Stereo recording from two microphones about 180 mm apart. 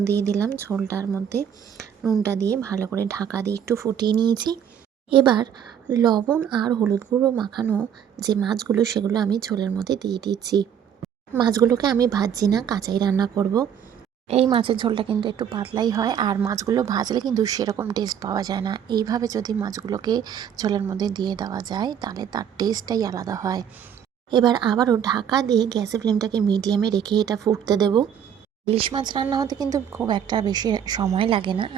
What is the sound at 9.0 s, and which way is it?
Speech, 25° right (ahead or behind).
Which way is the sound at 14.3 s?
30° right (ahead or behind).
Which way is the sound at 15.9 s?
20° right (ahead or behind).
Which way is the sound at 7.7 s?
10° right (ahead or behind).